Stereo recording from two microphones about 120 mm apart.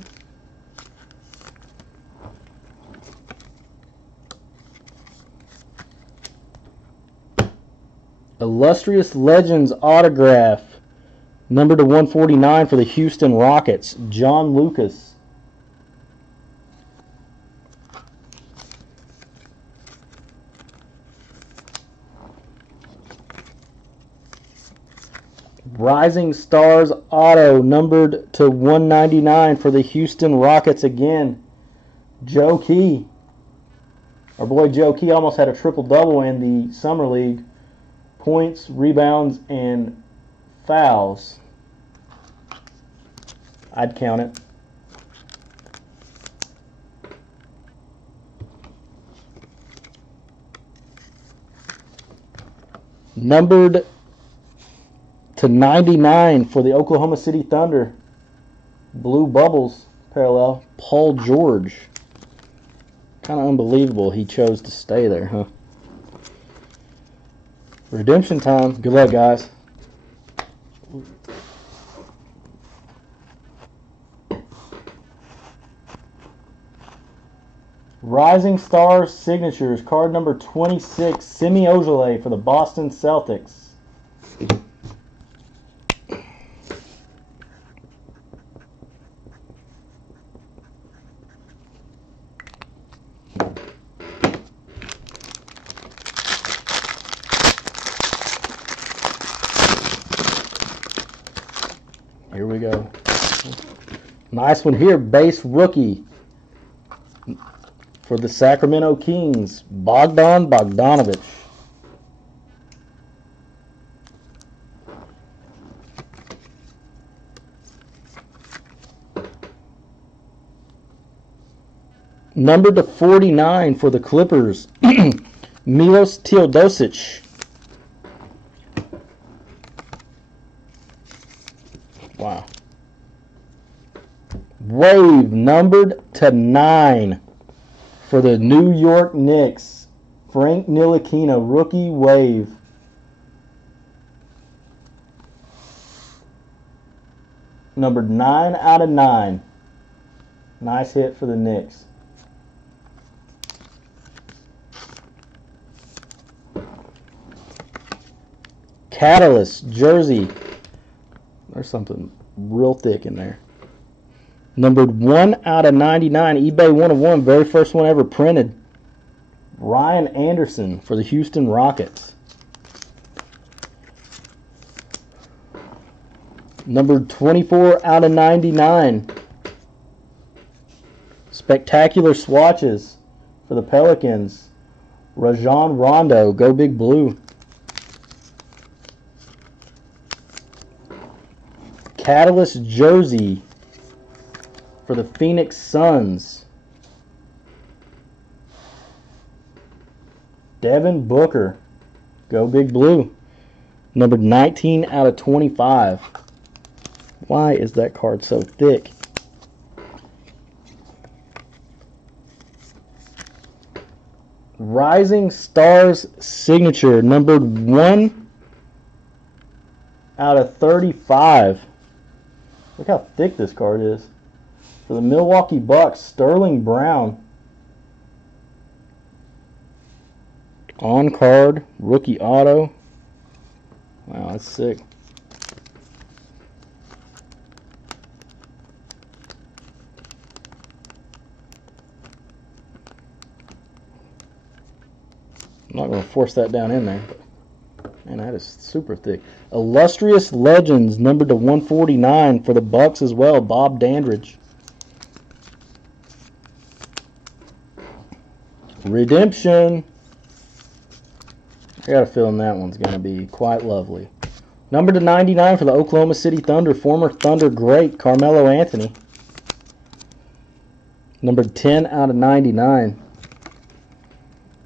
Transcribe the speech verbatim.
Illustrious Legends autograph, number to one forty-nine for the Houston Rockets, John Lucas. Rising Stars auto, numbered to one ninety-nine for the Houston Rockets again, Joe Key. Our boy Joe Key almost had a triple-double in the Summer League. Points, rebounds, and fouls. I'd count it. Numbered to ninety-nine for the Oklahoma City Thunder. Blue Bubbles parallel, Paul George. Kind of unbelievable he chose to stay there, huh? Redemption time. Good luck, guys. Rising Stars signatures, card number twenty-six, Semi Ojeleye for the Boston Celtics. Here we go. Nice one here. Base rookie for the Sacramento Kings, Bogdan Bogdanović. Number to forty-nine for the Clippers, Milos Teodosic. Wow. Wave, numbered to nine for the New York Knicks, Frank Ntilikina, rookie wave. Numbered nine out of nine. Nice hit for the Knicks. Catalyst jersey. There's something real thick in there. Numbered one out of ninety-nine. eBay one of one. Very first one ever printed. Ryan Anderson for the Houston Rockets. Numbered twenty-four out of ninety-nine. Spectacular swatches for the Pelicans. Rajon Rondo. Go Big Blue. Catalyst jersey for the Phoenix Suns, Devin Booker. Go Big Blue. Numbered nineteen out of twenty-five. Why is that card so thick? Rising Stars signature, numbered one out of thirty-five. Look how thick this card is. For the Milwaukee Bucks, Sterling Brown. On card, rookie auto. Wow, that's sick. I'm not going to force that down in there. Man, that is super thick. Illustrious Legends, numbered to one forty-nine for the Bucks as well, Bob Dandridge. Redemption. I got a feeling that one's going to be quite lovely. Number to ninety-nine for the Oklahoma City Thunder, former Thunder great, Carmelo Anthony. Number ten out of ninety-nine.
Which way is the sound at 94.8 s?
5° right (ahead or behind).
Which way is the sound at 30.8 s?
25° left (ahead or behind).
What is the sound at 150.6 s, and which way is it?
Speech, 30° left (ahead or behind).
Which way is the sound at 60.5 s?
5° left (ahead or behind).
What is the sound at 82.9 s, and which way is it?
Speech, 20° left (ahead or behind).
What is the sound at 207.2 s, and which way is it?
Speech, 15° left (ahead or behind).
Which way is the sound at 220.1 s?
25° left (ahead or behind).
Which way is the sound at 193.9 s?
15° left (ahead or behind).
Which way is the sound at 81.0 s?
25° left (ahead or behind).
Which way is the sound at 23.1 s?
15° left (ahead or behind).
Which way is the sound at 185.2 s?
35° left (ahead or behind).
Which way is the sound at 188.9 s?
10° left (ahead or behind).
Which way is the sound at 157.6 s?
15° left (ahead or behind).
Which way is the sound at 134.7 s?
Centre (ahead or behind).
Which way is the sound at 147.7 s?
30° left (ahead or behind).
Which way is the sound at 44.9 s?
15° left (ahead or behind).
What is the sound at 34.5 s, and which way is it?
Speech, 30° left (ahead or behind).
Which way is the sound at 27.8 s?
20° left (ahead or behind).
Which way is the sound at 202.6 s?
10° left (ahead or behind).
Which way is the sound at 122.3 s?
15° left (ahead or behind).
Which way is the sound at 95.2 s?
10° left (ahead or behind).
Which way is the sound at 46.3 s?
15° left (ahead or behind).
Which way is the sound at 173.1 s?
15° left (ahead or behind).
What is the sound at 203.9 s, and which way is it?
Speech, centre (ahead or behind).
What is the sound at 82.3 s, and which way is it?
Speech, 5° left (ahead or behind).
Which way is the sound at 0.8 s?
15° left (ahead or behind).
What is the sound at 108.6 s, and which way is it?
Speech, 30° left (ahead or behind).